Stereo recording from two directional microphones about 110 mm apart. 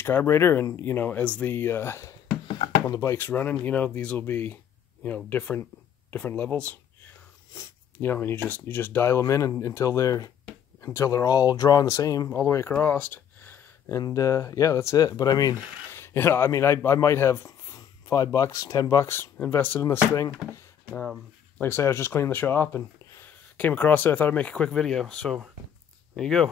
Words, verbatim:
carburetor, and you know, as the uh, when the bike's running, you know, these will be, you know, different different levels. You know, and you just you just dial them in and, until they're until they're all drawing the same all the way across, and uh, yeah, that's it. But I mean, you know, I mean, I I might have five bucks, ten bucks invested in this thing. Um, like I say, I was just cleaning the shop and came across it. I thought I'd make a quick video, so there you go.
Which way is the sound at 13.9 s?
30° left (ahead or behind).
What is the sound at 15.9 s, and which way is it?
Speech, 25° left (ahead or behind).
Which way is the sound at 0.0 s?
20° left (ahead or behind).